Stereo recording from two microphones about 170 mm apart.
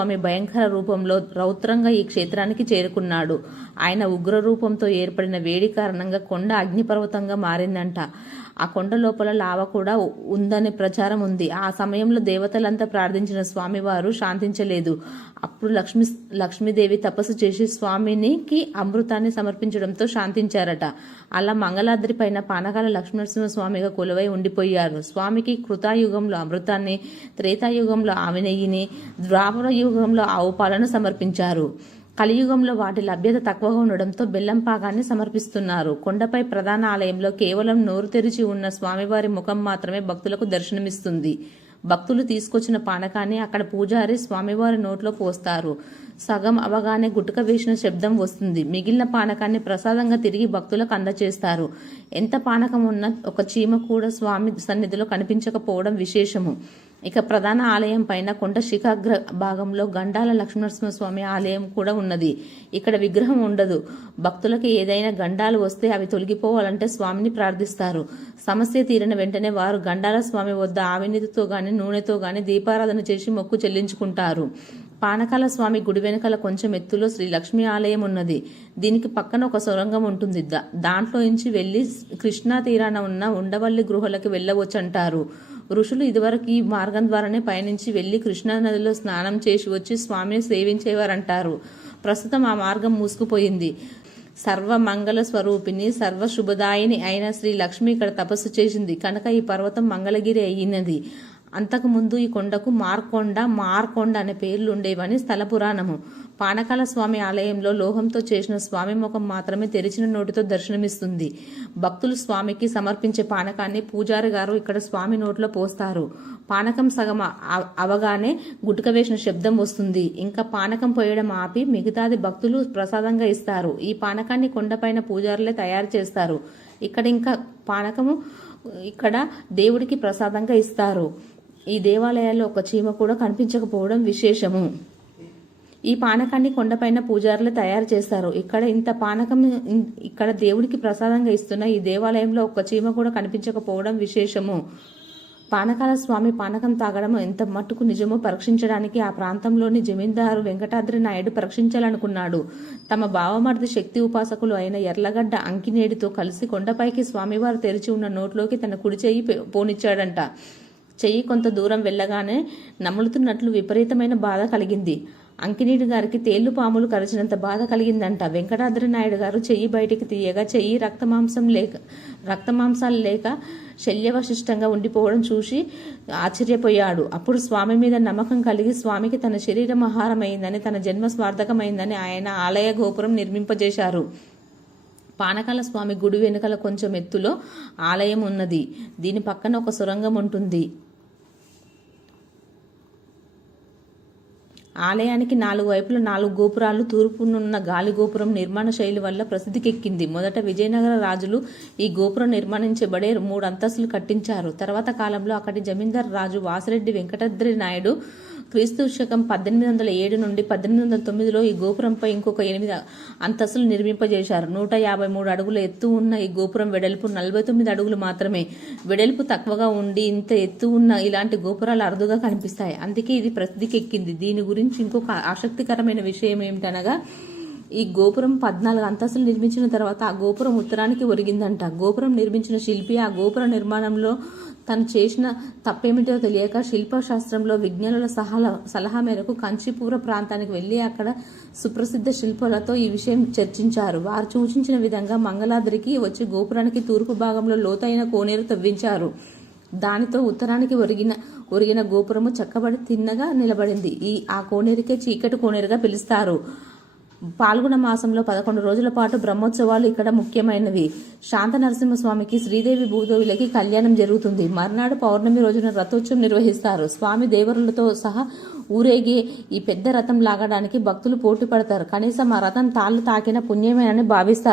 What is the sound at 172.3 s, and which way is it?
A woman's voice, centre (ahead or behind).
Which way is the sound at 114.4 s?
5° right (ahead or behind).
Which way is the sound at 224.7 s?
10° right (ahead or behind).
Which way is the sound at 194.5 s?
5° right (ahead or behind).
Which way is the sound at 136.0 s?
5° right (ahead or behind).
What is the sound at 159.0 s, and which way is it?
Speech, 45° left (ahead or behind).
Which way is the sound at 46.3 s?
5° right (ahead or behind).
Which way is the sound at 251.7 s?
20° right (ahead or behind).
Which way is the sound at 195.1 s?
5° right (ahead or behind).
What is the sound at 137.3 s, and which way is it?
A woman's voice, 10° right (ahead or behind).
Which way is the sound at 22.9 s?
5° right (ahead or behind).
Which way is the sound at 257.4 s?
15° right (ahead or behind).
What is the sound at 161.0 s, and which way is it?
A woman's voice, 5° right (ahead or behind).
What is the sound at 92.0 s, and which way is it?
A woman's voice, centre (ahead or behind).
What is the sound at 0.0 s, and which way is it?
A woman's voice, 10° right (ahead or behind).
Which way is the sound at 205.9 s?
Centre (ahead or behind).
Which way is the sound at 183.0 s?
Centre (ahead or behind).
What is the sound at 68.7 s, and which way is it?
A woman's voice, centre (ahead or behind).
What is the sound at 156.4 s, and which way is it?
A woman's voice, centre (ahead or behind).